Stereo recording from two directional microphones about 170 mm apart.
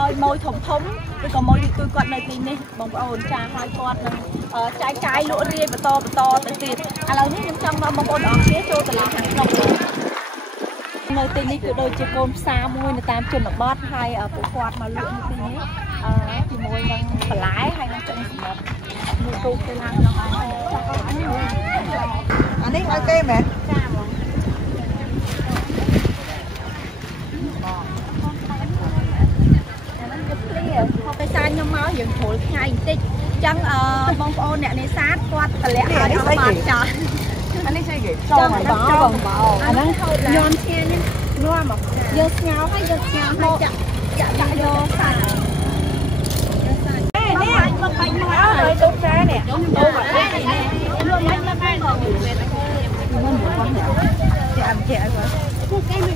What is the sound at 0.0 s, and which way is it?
Speech, centre (ahead or behind).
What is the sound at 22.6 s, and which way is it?
Speech, 5° left (ahead or behind).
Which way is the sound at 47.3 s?
Centre (ahead or behind).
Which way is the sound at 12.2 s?
5° left (ahead or behind).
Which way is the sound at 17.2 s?
5° left (ahead or behind).